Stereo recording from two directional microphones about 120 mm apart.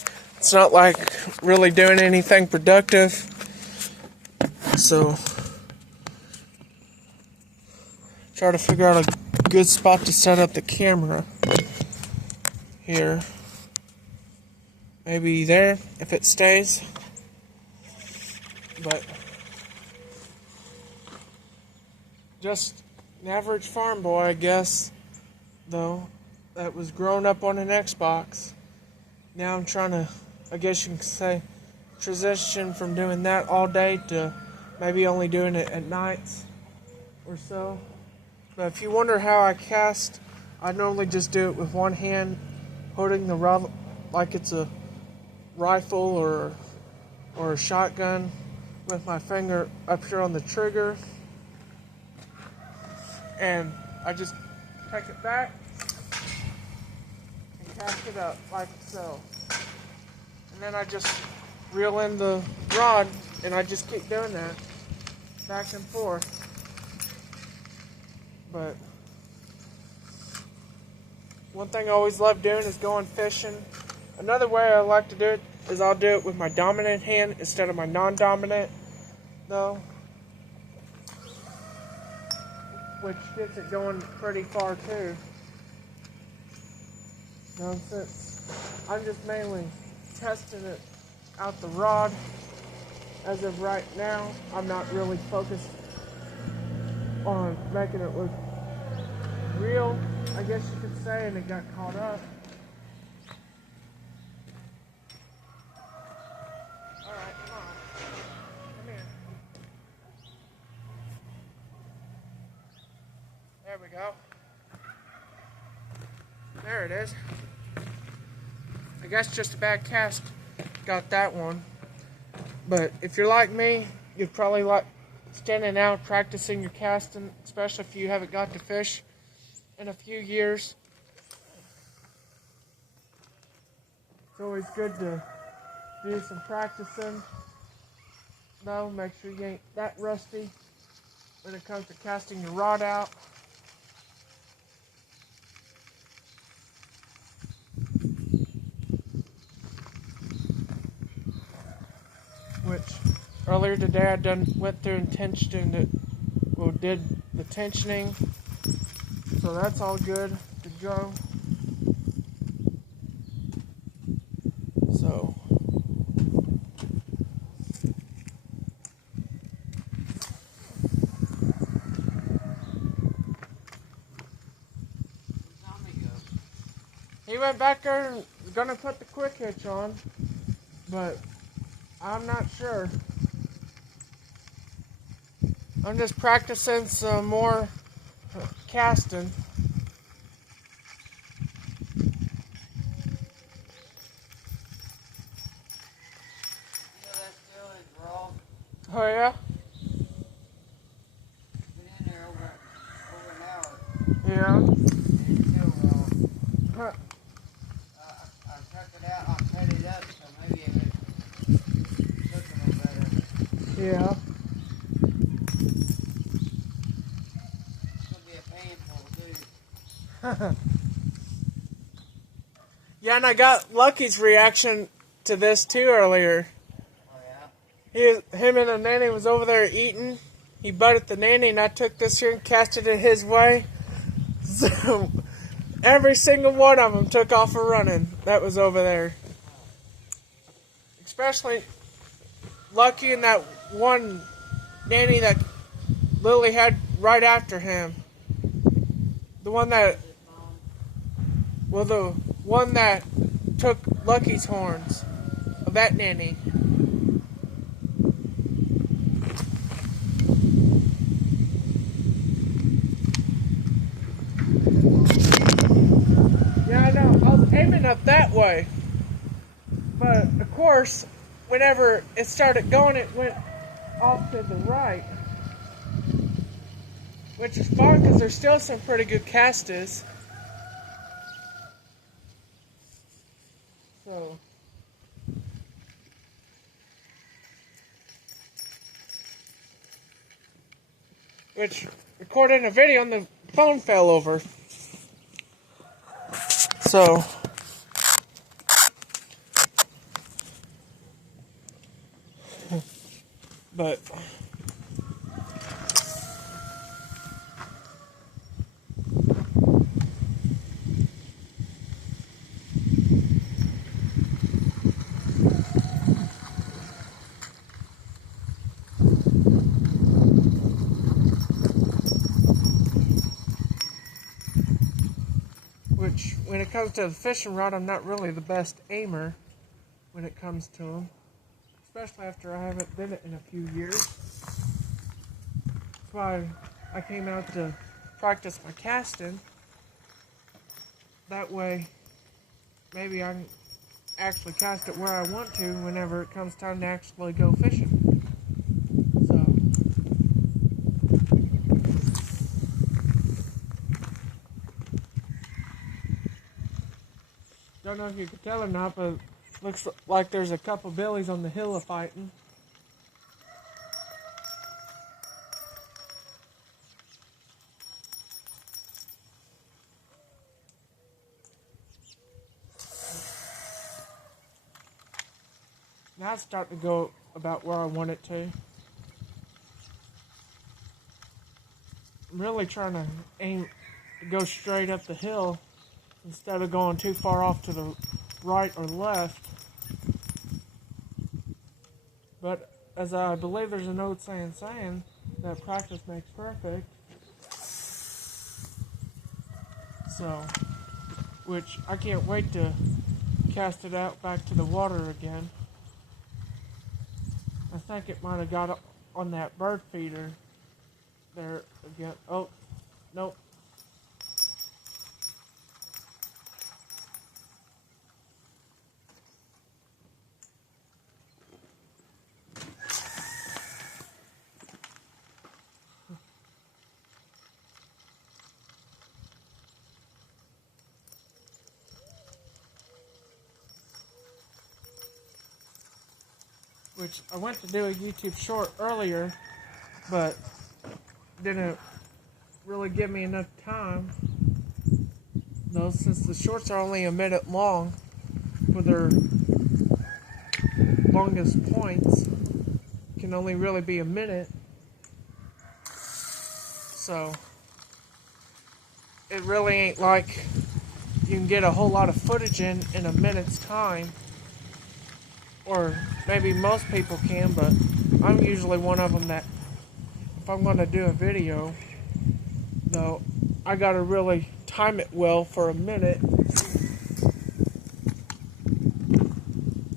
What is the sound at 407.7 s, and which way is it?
Snake, 45° left (ahead or behind).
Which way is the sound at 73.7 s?
Centre (ahead or behind).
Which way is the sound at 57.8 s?
Centre (ahead or behind).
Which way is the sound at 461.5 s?
50° left (ahead or behind).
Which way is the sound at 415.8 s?
5° right (ahead or behind).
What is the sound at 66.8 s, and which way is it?
Horse, centre (ahead or behind).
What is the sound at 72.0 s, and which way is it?
Speech, 20° left (ahead or behind).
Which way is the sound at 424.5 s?
5° left (ahead or behind).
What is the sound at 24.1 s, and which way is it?
A man's voice, 55° left (ahead or behind).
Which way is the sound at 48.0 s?
45° left (ahead or behind).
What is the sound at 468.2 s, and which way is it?
Speech, 50° left (ahead or behind).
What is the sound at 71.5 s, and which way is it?
Speech, 20° left (ahead or behind).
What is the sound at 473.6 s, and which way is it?
Speech, 55° left (ahead or behind).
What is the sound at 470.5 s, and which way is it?
Speech, 60° left (ahead or behind).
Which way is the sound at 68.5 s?
20° left (ahead or behind).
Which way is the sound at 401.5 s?
50° left (ahead or behind).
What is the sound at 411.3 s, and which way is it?
Speech, 45° left (ahead or behind).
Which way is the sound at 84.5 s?
Centre (ahead or behind).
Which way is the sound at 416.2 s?
20° left (ahead or behind).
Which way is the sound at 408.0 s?
45° left (ahead or behind).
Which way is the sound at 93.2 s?
Centre (ahead or behind).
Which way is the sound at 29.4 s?
50° left (ahead or behind).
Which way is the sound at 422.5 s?
35° left (ahead or behind).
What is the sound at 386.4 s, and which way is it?
Speech, 55° left (ahead or behind).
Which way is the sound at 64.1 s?
5° left (ahead or behind).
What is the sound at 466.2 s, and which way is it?
Speech, 50° left (ahead or behind).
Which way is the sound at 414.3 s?
5° right (ahead or behind).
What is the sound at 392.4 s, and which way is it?
Speech, 50° left (ahead or behind).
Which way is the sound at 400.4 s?
25° left (ahead or behind).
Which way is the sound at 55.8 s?
5° left (ahead or behind).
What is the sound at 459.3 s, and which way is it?
Speech, 55° left (ahead or behind).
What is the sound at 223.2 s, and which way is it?
Speech, 20° left (ahead or behind).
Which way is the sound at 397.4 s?
25° left (ahead or behind).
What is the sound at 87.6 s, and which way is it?
Speech, centre (ahead or behind).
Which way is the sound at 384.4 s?
55° left (ahead or behind).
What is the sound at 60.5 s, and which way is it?
Speech, centre (ahead or behind).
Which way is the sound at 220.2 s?
5° right (ahead or behind).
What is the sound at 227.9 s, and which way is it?
Speech, 25° left (ahead or behind).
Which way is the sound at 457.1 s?
55° left (ahead or behind).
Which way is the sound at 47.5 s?
40° left (ahead or behind).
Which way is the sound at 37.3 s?
45° left (ahead or behind).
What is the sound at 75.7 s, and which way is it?
Speech, 20° left (ahead or behind).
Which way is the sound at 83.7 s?
15° left (ahead or behind).